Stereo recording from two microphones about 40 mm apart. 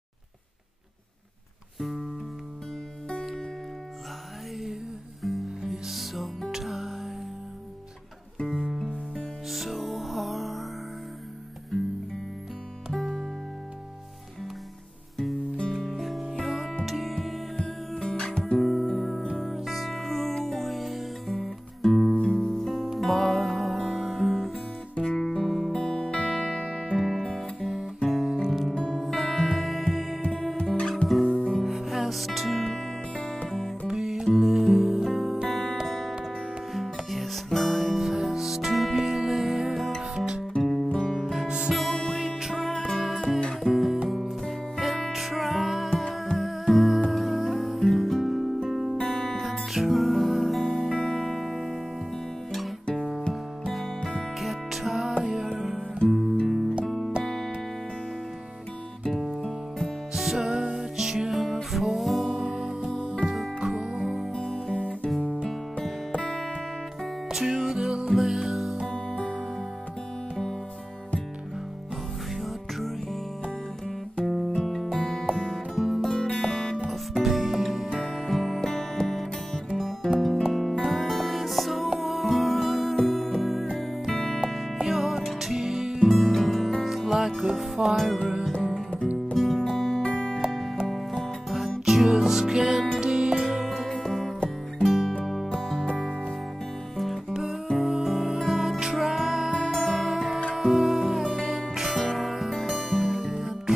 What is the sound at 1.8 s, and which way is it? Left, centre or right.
Music, centre.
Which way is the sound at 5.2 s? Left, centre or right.
Centre.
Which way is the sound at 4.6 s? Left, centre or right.
Centre.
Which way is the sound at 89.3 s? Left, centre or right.
Centre.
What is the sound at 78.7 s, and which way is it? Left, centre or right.
Music, centre.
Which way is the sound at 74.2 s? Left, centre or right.
Centre.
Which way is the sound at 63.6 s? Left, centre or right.
Centre.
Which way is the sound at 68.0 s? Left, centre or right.
Centre.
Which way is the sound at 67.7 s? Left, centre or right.
Right.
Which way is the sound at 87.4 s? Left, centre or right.
Centre.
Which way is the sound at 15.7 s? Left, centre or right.
Centre.